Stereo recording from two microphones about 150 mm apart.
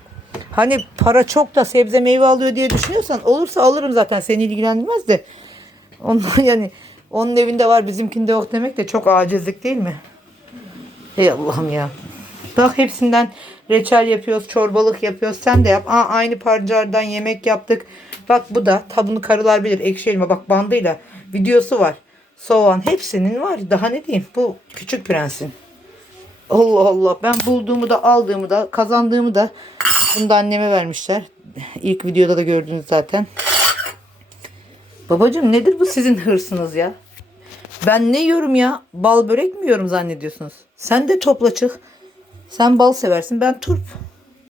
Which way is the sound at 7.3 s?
50° right (ahead or behind).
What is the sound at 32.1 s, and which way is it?
Speech, 55° right (ahead or behind).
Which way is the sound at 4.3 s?
45° right (ahead or behind).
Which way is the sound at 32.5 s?
45° right (ahead or behind).